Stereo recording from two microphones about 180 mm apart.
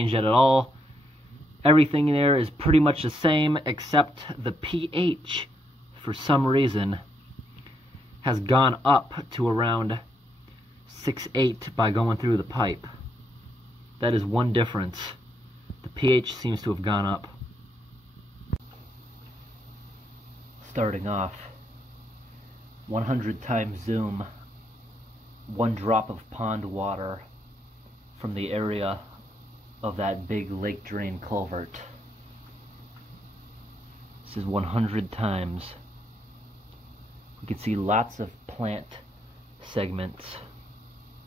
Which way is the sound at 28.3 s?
35° right (ahead or behind).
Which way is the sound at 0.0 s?
30° right (ahead or behind).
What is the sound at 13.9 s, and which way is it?
Speech, 30° right (ahead or behind).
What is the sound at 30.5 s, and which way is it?
Speech, 50° right (ahead or behind).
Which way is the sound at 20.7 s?
40° right (ahead or behind).